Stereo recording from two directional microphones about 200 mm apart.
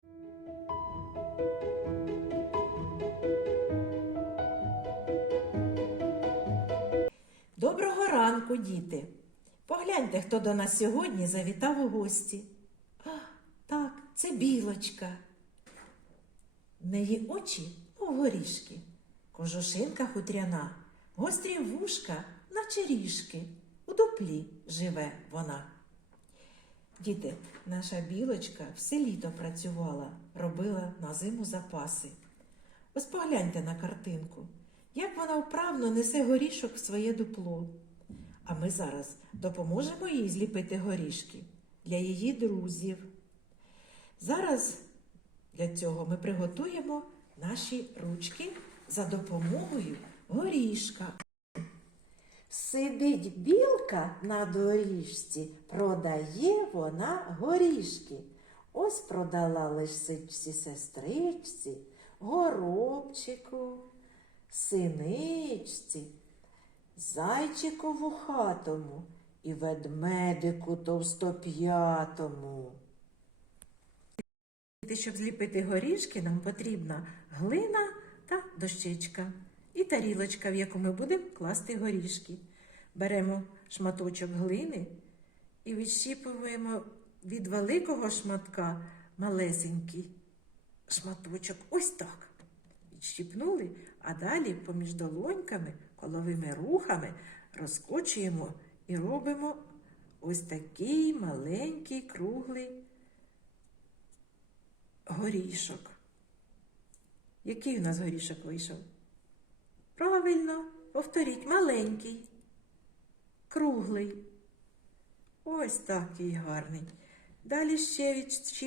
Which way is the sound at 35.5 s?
25° left (ahead or behind).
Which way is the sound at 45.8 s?
30° left (ahead or behind).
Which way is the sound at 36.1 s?
40° left (ahead or behind).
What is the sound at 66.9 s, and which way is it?
A woman's voice, 25° left (ahead or behind).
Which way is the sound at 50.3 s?
35° left (ahead or behind).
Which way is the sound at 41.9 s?
35° left (ahead or behind).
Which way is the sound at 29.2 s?
35° left (ahead or behind).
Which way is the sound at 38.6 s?
35° left (ahead or behind).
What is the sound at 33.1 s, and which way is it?
A woman's voice, 40° left (ahead or behind).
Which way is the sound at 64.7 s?
25° left (ahead or behind).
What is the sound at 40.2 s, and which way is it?
A woman's voice, 35° left (ahead or behind).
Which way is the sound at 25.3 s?
35° left (ahead or behind).